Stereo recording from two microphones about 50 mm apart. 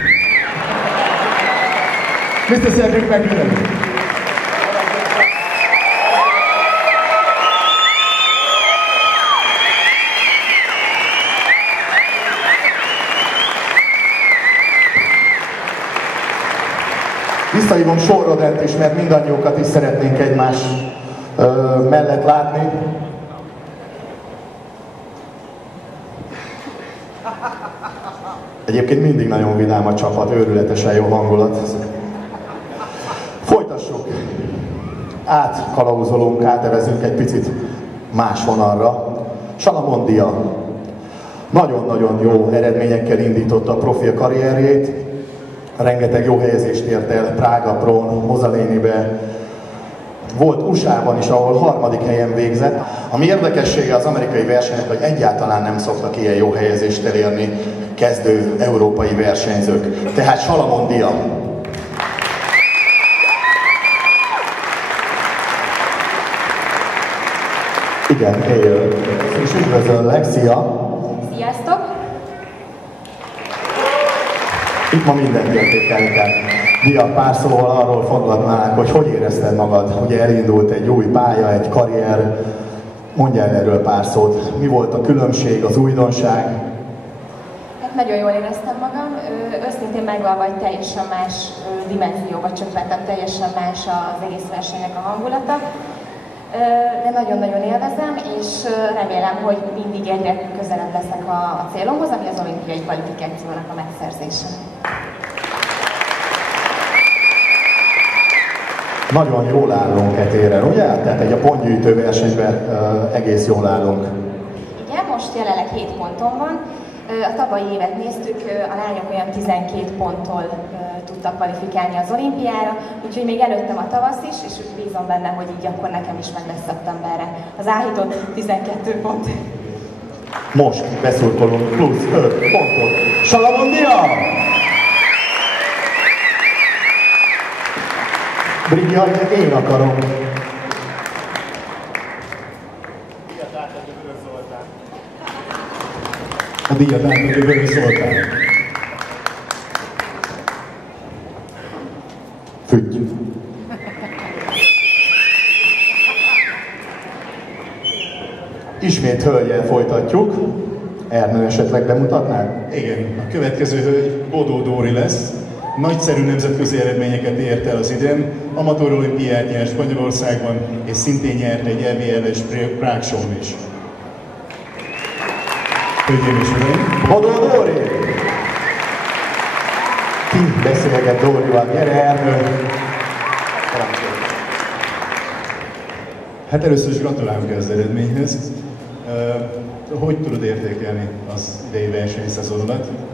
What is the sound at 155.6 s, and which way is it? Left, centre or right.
Whistle, right.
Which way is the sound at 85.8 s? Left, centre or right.
Right.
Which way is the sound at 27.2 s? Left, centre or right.
Right.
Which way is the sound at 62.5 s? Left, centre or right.
Right.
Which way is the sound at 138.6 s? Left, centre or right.
Right.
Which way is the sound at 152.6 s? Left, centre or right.
Right.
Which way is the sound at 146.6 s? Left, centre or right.
Right.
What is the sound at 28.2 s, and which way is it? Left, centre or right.
A man's voice, centre.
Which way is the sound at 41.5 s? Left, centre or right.
Centre.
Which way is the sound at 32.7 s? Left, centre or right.
Centre.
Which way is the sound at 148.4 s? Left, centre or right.
Right.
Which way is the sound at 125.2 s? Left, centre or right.
Right.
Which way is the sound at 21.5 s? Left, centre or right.
Centre.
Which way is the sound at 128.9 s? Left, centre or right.
Right.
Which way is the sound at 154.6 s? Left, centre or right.
Right.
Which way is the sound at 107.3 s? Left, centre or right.
Right.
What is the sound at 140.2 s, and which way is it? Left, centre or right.
Music, centre.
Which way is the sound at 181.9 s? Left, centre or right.
Centre.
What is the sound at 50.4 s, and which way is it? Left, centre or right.
A man's voice, centre.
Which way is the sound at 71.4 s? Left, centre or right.
Right.